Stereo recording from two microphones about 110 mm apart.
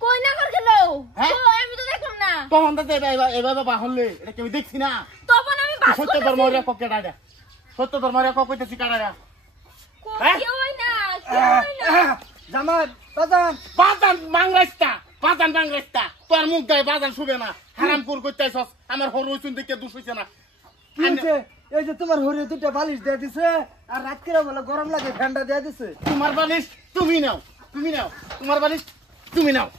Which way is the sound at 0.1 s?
15° left (ahead or behind).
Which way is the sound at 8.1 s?
30° right (ahead or behind).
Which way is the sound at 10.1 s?
Centre (ahead or behind).